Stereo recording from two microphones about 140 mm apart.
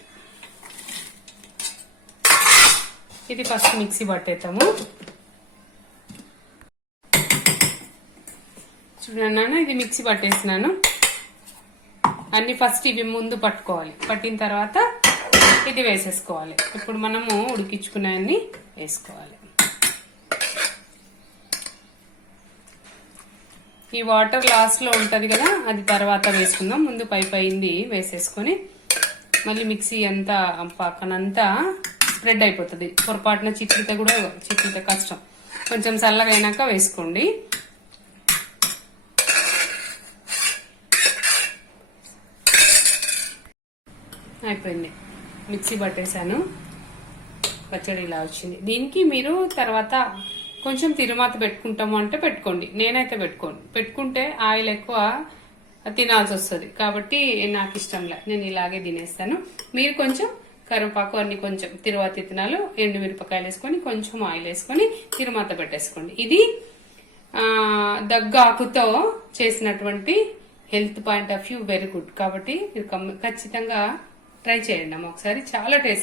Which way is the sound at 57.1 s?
60° left (ahead or behind).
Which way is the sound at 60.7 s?
50° left (ahead or behind).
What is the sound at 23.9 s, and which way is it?
Speech, 40° left (ahead or behind).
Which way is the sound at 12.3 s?
40° left (ahead or behind).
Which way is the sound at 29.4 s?
40° left (ahead or behind).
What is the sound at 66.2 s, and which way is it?
Speech, 55° left (ahead or behind).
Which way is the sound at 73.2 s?
55° left (ahead or behind).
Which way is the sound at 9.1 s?
50° left (ahead or behind).